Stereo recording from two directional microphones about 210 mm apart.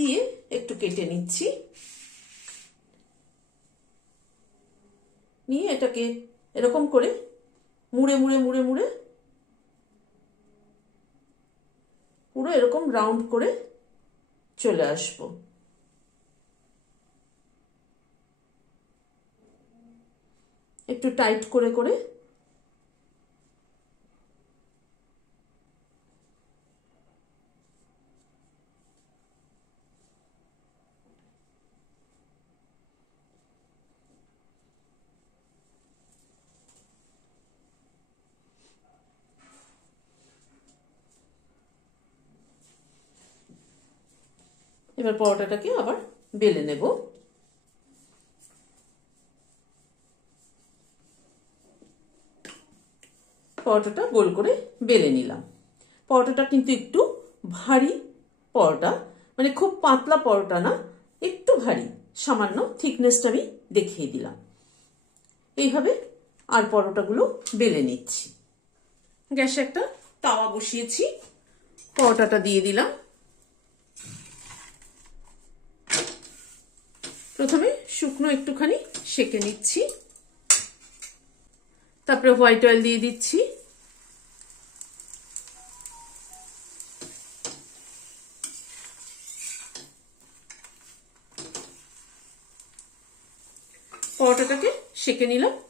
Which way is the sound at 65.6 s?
25° left (ahead or behind).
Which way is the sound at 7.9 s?
25° left (ahead or behind).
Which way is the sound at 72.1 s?
55° left (ahead or behind).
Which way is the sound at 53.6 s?
20° left (ahead or behind).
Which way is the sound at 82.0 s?
55° left (ahead or behind).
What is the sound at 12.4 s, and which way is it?
A woman's voice, 20° left (ahead or behind).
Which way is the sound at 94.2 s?
50° left (ahead or behind).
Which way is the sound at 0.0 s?
40° left (ahead or behind).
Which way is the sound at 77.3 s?
45° left (ahead or behind).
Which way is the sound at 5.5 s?
25° left (ahead or behind).